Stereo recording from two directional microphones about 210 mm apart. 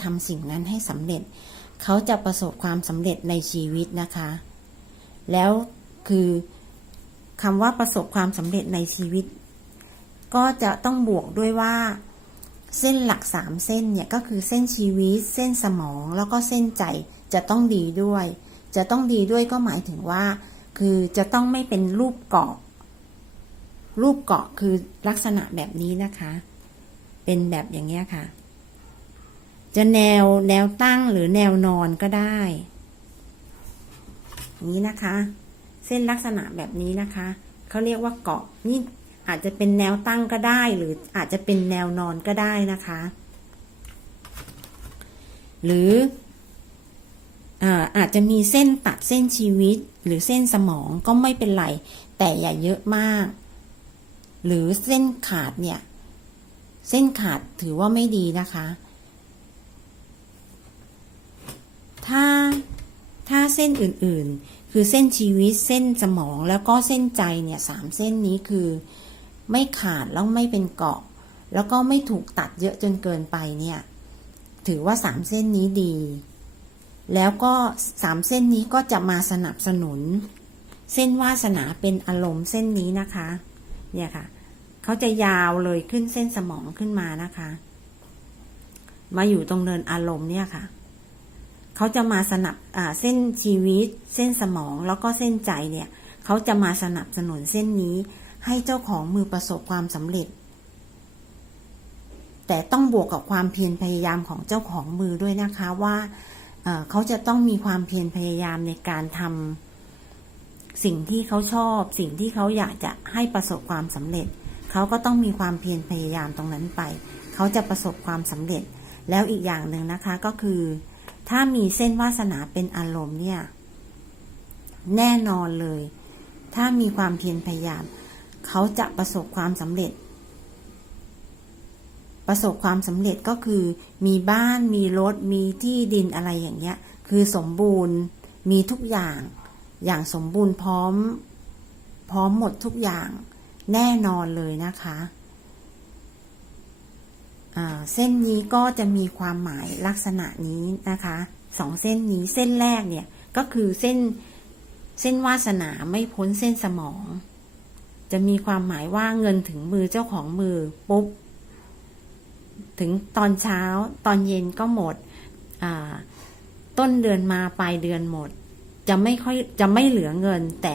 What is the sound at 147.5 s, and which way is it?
A woman's voice, 15° right (ahead or behind).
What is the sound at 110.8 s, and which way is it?
A woman's voice, 10° right (ahead or behind).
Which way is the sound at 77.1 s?
15° right (ahead or behind).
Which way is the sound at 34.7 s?
15° right (ahead or behind).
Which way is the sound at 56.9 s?
20° right (ahead or behind).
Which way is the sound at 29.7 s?
35° right (ahead or behind).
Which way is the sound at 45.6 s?
30° right (ahead or behind).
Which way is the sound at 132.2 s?
15° right (ahead or behind).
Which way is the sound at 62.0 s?
20° right (ahead or behind).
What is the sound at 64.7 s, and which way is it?
A woman's voice, 30° right (ahead or behind).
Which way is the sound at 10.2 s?
10° right (ahead or behind).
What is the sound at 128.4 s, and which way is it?
A woman's voice, 15° right (ahead or behind).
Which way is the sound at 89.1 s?
10° right (ahead or behind).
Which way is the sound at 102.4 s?
15° right (ahead or behind).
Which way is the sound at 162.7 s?
10° right (ahead or behind).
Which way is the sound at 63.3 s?
30° right (ahead or behind).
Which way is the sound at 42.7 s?
10° right (ahead or behind).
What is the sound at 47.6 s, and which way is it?
A woman's voice, 30° right (ahead or behind).